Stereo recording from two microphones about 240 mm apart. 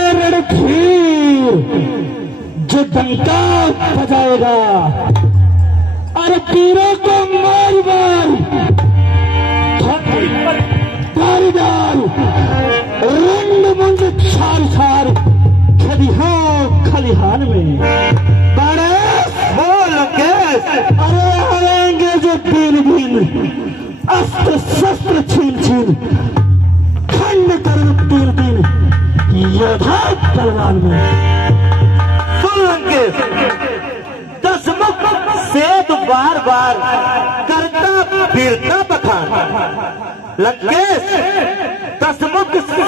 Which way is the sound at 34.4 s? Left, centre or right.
Centre.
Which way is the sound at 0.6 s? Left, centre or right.
Centre.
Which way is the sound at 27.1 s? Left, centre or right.
Centre.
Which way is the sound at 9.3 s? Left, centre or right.
Centre.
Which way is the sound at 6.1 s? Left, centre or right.
Right.